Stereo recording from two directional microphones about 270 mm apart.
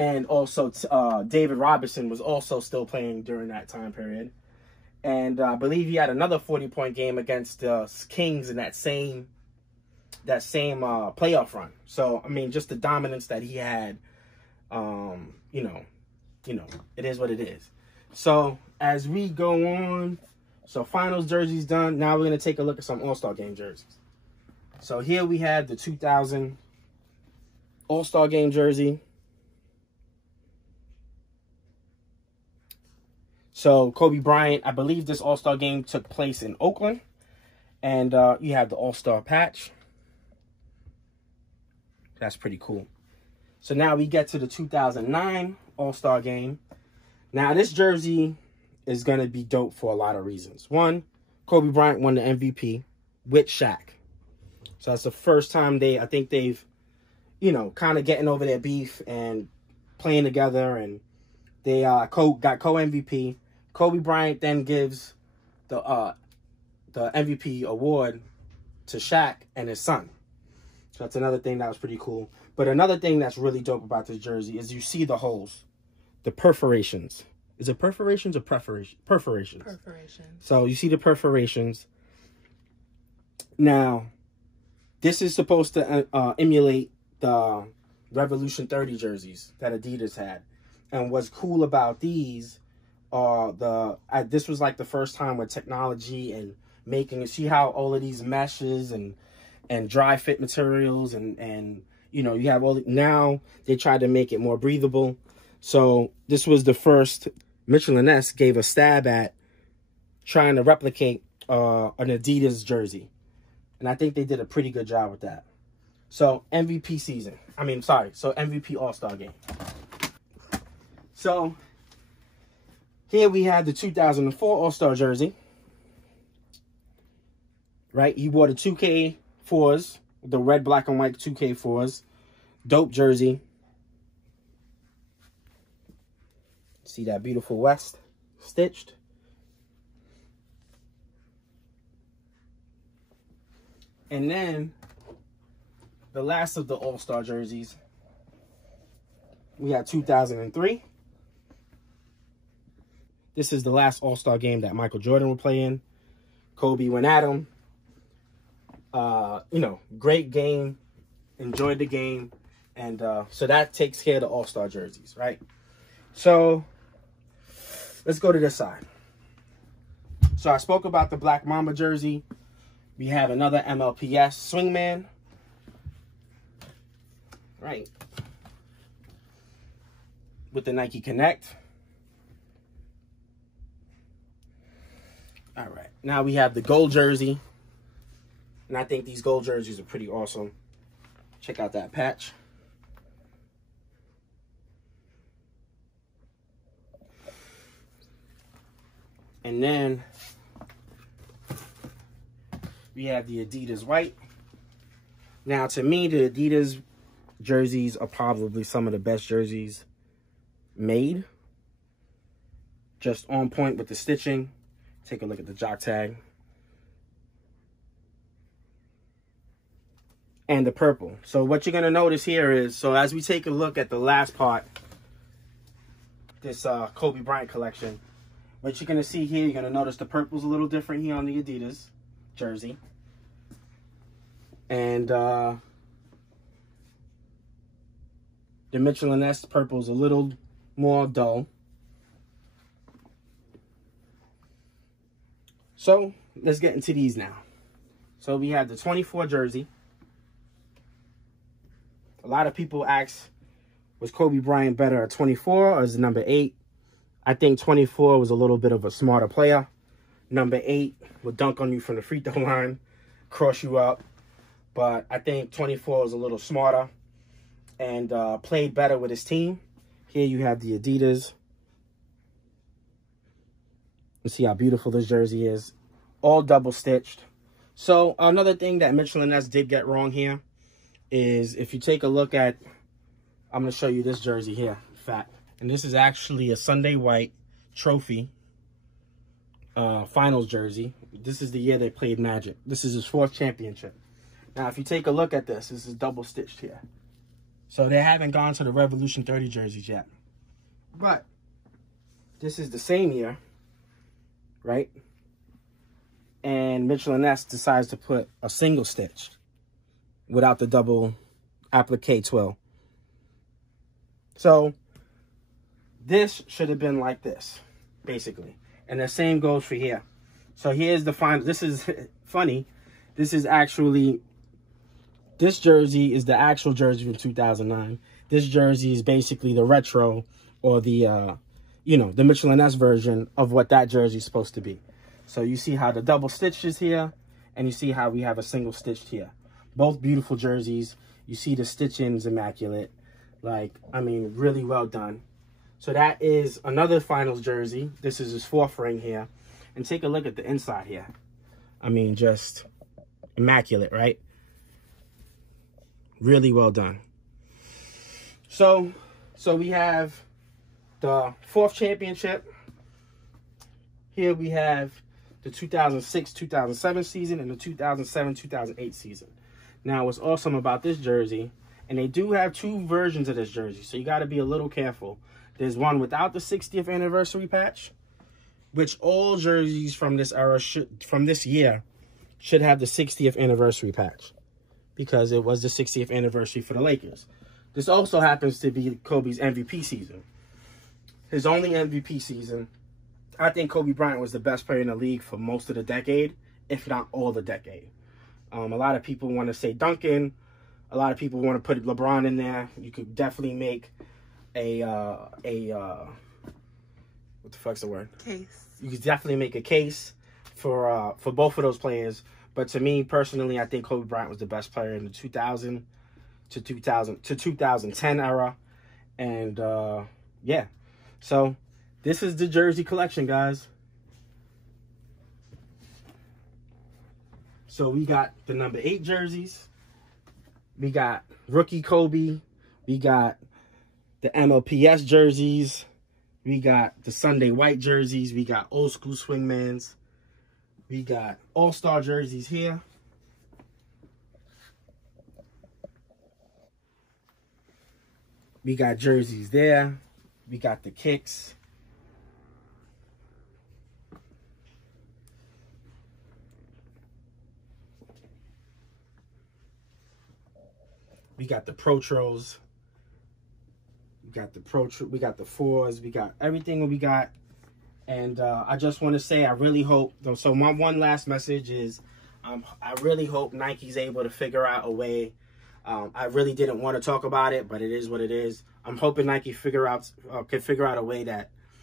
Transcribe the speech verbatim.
And also, uh, David Robinson was also still playing during that time period. And uh, I believe he had another forty-point game against the uh, Kings in that same that same uh, playoff run. So, I mean, just the dominance that he had, um, you know, you know, it is what it is. So, as we go on, so finals jerseys done. Now we're going to take a look at some All-Star Game jerseys. So, here we have the two thousand All-Star Game jersey. So, Kobe Bryant, I believe this All-Star Game took place in Oakland. And uh, you have the All-Star patch. That's pretty cool. So, now we get to the two thousand nine All-Star Game. Now, this jersey is going to be dope for a lot of reasons. One, Kobe Bryant won the M V P with Shaq. So, that's the first time they, I think they've, you know, kind of getting over their beef and playing together. And they uh, co got co-M V P. Kobe Bryant then gives the uh, the M V P award to Shaq and his son. So that's another thing that was pretty cool. But another thing that's really dope about this jersey is you see the holes, the perforations. Is it perforations or perforation? Perforations. Perforations. So you see the perforations. Now, this is supposed to uh, emulate the Revolution thirty jerseys that Adidas had. And what's cool about these are the, uh, this was like the first time with technology and making it, see how all of these meshes and, and dry fit materials and, and, you know, you have all, the, now they tried to make it more breathable. So this was the first, Mitchell and Ness gave a stab at trying to replicate uh, an Adidas jersey. And I think they did a pretty good job with that. So M V P season, I mean, sorry, so M V P All-Star Game. So, here we have the two thousand four All-Star jersey. Right? He wore the two K fours, the red, black, and white two K fours. Dope jersey. See that beautiful West stitched. And then, the last of the All-Star jerseys, we have two thousand three. This is the last All-Star Game that Michael Jordan would play in. Kobe went at him. Uh, you know, great game. Enjoyed the game. And uh, so that takes care of the All-Star jerseys, right? So, let's go to this side. So, I spoke about the Black Mamba jersey. We have another M L P S Swingman. Right. With the Nike Connect. All right, now we have the gold jersey. And I think these gold jerseys are pretty awesome. Check out that patch. And then we have the Adidas white. Now, to me, the Adidas jerseys are probably some of the best jerseys made. Just on point with the stitching. Take a look at the jock tag. And the purple. So what you're going to notice here is, so as we take a look at the last part, this uh, Kobe Bryant collection, what you're going to see here, you're going to notice the purple's a little different here on the Adidas jersey. And uh, the Mitchell and Ness purple's a little more dull. So let's get into these now. So we have the twenty-four jersey. A lot of people ask, was Kobe Bryant better at twenty-four or is it number eight? I think twenty-four was a little bit of a smarter player. Number eight would dunk on you from the free throw line, cross you up. But I think twenty-four was a little smarter and uh, played better with his team. Here you have the Adidas. You see how beautiful this jersey is. All double stitched. So another thing that Mitchell and Ness did get wrong here is if you take a look at, I'm going to show you this jersey here, Fat. And this is actually a Sunday White trophy uh, finals jersey. This is the year they played Magic. This is his fourth championship. Now, if you take a look at this, this is double stitched here. So they haven't gone to the Revolution thirty jerseys yet. But this is the same year, right? And Mitchell and Ness decides to put a single stitch without the double applique twill. So this should have been like this, basically. And the same goes for here. So here's the final. This is funny. This is actually, this jersey is the actual jersey from two thousand nine. This jersey is basically the retro or the, uh, you know, the Mitchell and Ness version of what that jersey is supposed to be. So you see how the double stitch is here, and you see how we have a single stitched here. Both beautiful jerseys. You see the stitching's immaculate. Like, I mean, really well done. So that is another finals jersey. This is his fourth ring here. And take a look at the inside here. I mean, just immaculate, right? Really well done. So, so we have the fourth championship. Here we have the two thousand six two thousand seven season and the two thousand seven two thousand eight season. Now, what's awesome about this jersey, and they do have two versions of this jersey, so you got to be a little careful. There's one without the sixtieth anniversary patch, which all jerseys from this era, should, from this year, should have the sixtieth anniversary patch because it was the sixtieth anniversary for the Lakers. This also happens to be Kobe's M V P season. His only M V P season. I think Kobe Bryant was the best player in the league for most of the decade, if not all the decade. Um, a lot of people want to say Duncan. A lot of people want to put LeBron in there. You could definitely make a, uh, a uh, what the fuck's the word? Case. You could definitely make a case for, uh, for both of those players. But to me, personally, I think Kobe Bryant was the best player in the two thousand to two thousand to two thousand ten era. And, uh, yeah. So this is the jersey collection, guys. So we got the number eight jerseys. We got rookie Kobe. We got the M L P S jerseys. We got the Sunday White jerseys. We got old school swingmans. We got all-star jerseys here. We got jerseys there. We got the kicks. We got the Protros. We got the Pro. We got the fours. We got everything we got. And uh, I just want to say, I really hope. So my one last message is, um, I really hope Nike's able to figure out a way. Um, I really didn't want to talk about it, but it is what it is. I'm hoping Nike figure out uh, can figure out a way that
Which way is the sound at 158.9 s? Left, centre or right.
Centre.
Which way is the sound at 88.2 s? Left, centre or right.
Centre.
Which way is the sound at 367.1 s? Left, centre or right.
Centre.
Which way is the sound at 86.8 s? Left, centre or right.
Left.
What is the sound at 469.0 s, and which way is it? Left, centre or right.
Speech, right.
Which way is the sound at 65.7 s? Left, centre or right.
Centre.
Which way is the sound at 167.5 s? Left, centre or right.
Centre.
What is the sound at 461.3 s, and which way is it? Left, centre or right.
Speech, right.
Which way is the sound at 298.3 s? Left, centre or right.
Right.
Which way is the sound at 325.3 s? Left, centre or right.
Right.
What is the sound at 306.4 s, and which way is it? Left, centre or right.
Speech, centre.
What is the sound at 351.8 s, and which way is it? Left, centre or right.
Speech, right.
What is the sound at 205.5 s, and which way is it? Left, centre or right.
Speech, centre.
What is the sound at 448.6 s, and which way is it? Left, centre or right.
Speech, left.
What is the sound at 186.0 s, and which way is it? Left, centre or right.
Speech, left.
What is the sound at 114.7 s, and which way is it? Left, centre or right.
Speech, centre.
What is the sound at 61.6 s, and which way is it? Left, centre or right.
Speech, centre.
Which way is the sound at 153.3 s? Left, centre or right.
Left.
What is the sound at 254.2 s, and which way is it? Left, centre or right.
Speech, centre.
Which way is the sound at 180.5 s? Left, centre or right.
Left.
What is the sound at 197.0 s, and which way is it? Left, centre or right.
Snort, centre.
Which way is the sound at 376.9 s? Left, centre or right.
Centre.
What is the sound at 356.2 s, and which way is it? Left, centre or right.
Speech, right.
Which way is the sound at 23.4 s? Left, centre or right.
Centre.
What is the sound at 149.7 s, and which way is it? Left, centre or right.
Speech, centre.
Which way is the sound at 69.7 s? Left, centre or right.
Centre.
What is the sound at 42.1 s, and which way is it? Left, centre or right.
Speech, left.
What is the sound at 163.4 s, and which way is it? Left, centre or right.
Speech, left.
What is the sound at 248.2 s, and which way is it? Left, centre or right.
Speech, centre.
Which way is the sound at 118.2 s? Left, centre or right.
Centre.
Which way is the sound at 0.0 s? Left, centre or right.
Centre.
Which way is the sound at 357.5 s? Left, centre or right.
Right.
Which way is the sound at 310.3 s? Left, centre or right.
Right.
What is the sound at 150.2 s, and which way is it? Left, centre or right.
Speech, centre.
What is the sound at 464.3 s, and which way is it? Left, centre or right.
Speech, right.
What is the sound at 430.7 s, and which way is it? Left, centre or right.
Speech, centre.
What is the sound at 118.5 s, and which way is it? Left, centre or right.
Speech, centre.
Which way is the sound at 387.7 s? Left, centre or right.
Centre.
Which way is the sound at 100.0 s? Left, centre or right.
Left.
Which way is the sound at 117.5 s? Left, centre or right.
Centre.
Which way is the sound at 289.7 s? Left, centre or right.
Right.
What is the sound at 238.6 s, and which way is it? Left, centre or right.
Speech, centre.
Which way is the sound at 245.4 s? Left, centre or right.
Centre.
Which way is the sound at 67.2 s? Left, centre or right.
Centre.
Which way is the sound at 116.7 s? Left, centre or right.
Centre.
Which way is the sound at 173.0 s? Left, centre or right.
Left.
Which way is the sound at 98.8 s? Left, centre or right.
Centre.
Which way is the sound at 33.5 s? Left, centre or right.
Left.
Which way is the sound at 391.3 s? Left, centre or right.
Centre.